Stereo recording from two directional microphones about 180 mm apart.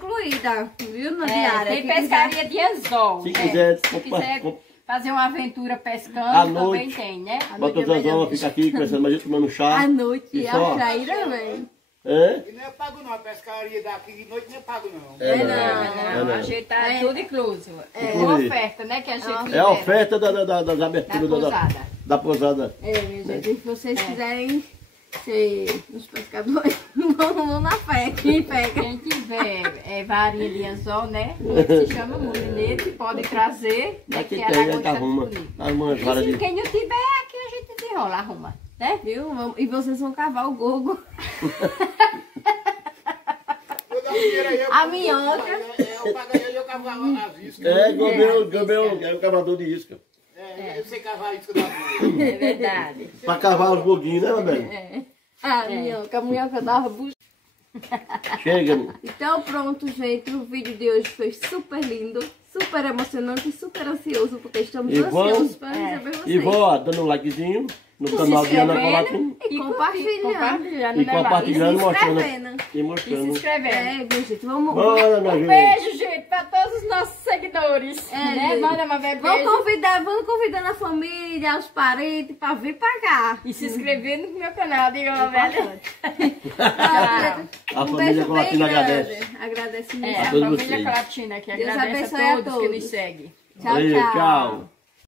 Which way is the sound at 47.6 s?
65° right (ahead or behind).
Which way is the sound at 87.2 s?
5° left (ahead or behind).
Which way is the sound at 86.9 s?
10° right (ahead or behind).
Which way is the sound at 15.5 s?
70° right (ahead or behind).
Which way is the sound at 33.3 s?
10° right (ahead or behind).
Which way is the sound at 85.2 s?
10° right (ahead or behind).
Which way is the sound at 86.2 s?
10° left (ahead or behind).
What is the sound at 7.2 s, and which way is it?
Speech, 5° left (ahead or behind).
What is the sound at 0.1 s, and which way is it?
A woman's voice, centre (ahead or behind).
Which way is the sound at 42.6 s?
10° right (ahead or behind).